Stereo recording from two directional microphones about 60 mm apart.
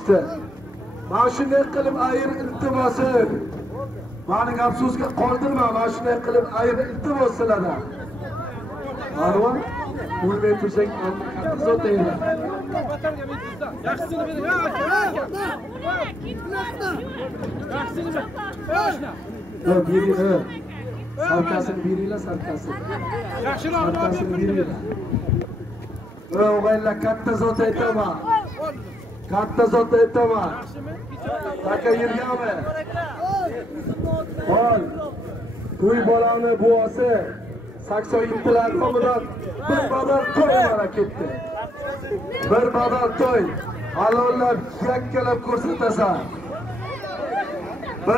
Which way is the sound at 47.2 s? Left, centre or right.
Centre.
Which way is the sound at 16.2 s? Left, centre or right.
Centre.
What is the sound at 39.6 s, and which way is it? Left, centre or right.
Speech, right.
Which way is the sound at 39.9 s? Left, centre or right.
Centre.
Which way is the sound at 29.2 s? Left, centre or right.
Centre.